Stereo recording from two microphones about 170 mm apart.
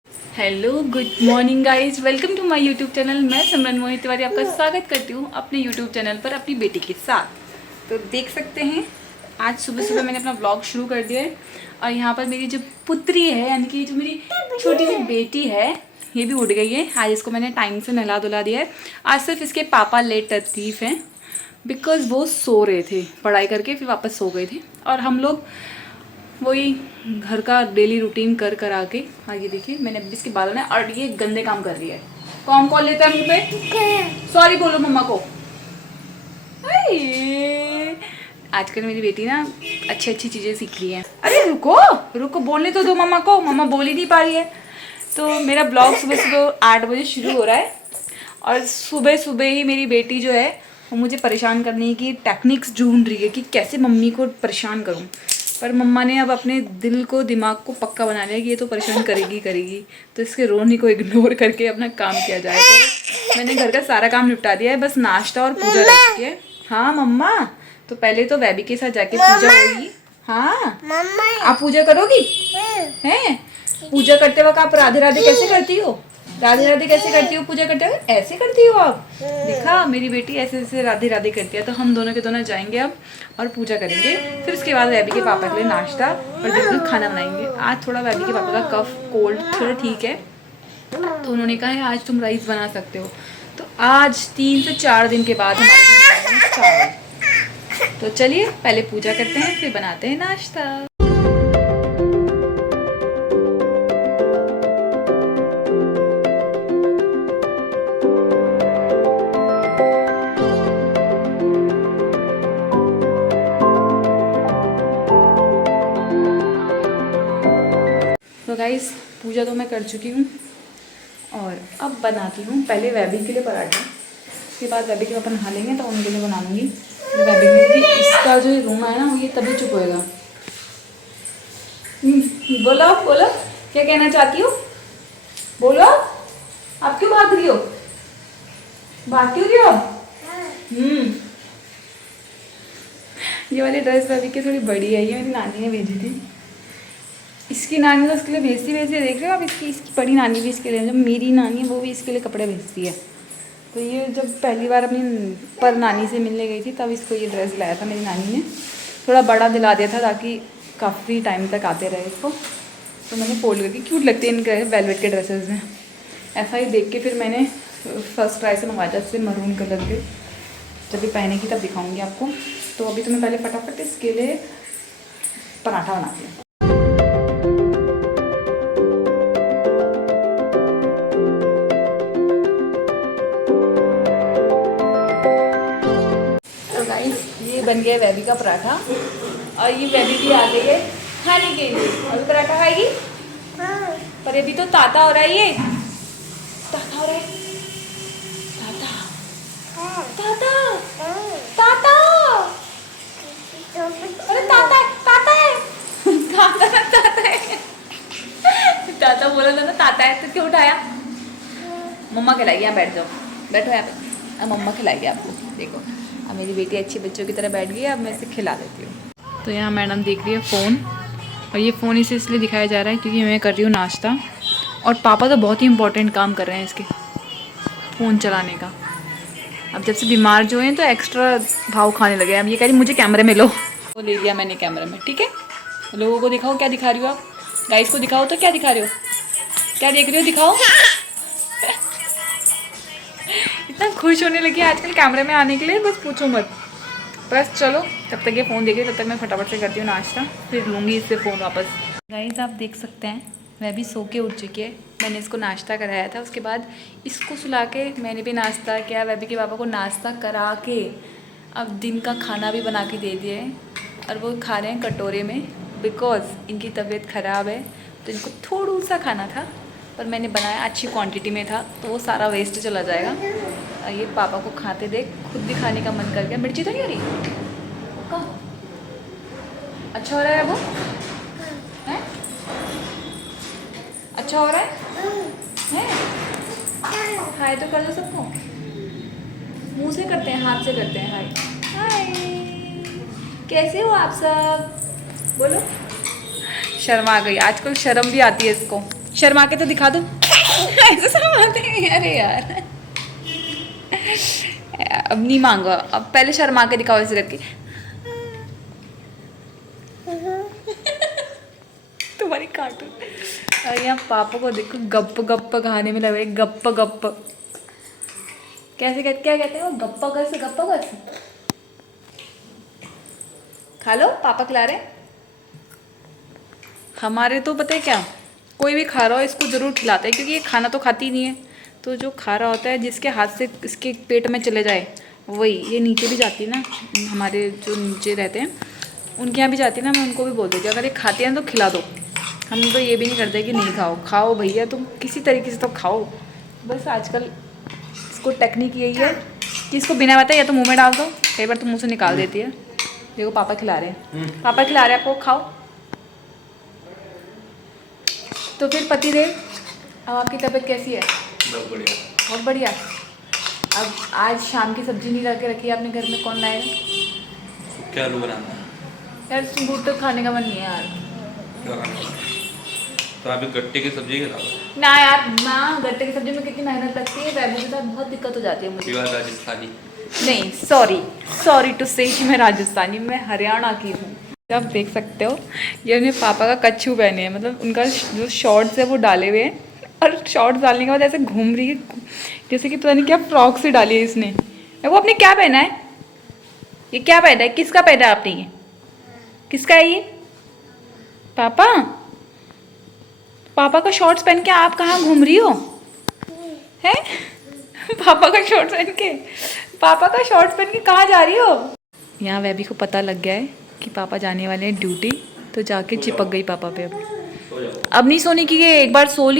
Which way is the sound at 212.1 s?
75° left (ahead or behind).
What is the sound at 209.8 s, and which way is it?
A woman's voice, 80° left.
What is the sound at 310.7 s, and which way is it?
Laughter, 55° right (ahead or behind).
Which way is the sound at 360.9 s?
5° right (ahead or behind).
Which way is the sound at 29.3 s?
15° left (ahead or behind).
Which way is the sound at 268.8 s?
5° right (ahead or behind).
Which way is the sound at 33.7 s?
10° right (ahead or behind).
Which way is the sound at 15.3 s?
15° left (ahead or behind).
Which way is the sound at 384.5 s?
5° right (ahead or behind).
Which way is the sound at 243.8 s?
Centre (ahead or behind).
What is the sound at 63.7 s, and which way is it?
A woman's voice, centre (ahead or behind).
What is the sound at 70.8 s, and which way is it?
A woman's voice, 15° right (ahead or behind).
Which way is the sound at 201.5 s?
35° left (ahead or behind).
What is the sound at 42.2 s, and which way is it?
A woman's voice, 5° right (ahead or behind).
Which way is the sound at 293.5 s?
45° left (ahead or behind).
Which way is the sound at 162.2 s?
5° right (ahead or behind).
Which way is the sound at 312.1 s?
15° right (ahead or behind).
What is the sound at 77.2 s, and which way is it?
A woman's voice, 30° left (ahead or behind).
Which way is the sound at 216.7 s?
Centre (ahead or behind).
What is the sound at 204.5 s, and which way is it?
Children playing, 35° left (ahead or behind).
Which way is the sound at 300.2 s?
5° right (ahead or behind).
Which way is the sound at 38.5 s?
Centre (ahead or behind).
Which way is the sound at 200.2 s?
35° left (ahead or behind).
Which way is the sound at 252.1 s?
10° left (ahead or behind).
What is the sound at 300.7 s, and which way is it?
A woman's voice, 35° right (ahead or behind).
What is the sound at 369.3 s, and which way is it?
A woman's voice, 10° left (ahead or behind).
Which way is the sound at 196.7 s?
35° left (ahead or behind).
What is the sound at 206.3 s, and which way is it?
A woman's voice, 40° left (ahead or behind).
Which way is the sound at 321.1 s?
80° right.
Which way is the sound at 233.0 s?
10° right (ahead or behind).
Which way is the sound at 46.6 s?
5° left (ahead or behind).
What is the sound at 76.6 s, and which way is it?
A woman's voice, 25° right (ahead or behind).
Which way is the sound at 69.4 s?
20° right (ahead or behind).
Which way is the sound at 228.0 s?
Centre (ahead or behind).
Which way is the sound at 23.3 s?
5° left (ahead or behind).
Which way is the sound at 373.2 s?
Centre (ahead or behind).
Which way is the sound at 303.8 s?
45° right (ahead or behind).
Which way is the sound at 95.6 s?
25° right (ahead or behind).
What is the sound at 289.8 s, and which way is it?
A woman's voice, 45° left (ahead or behind).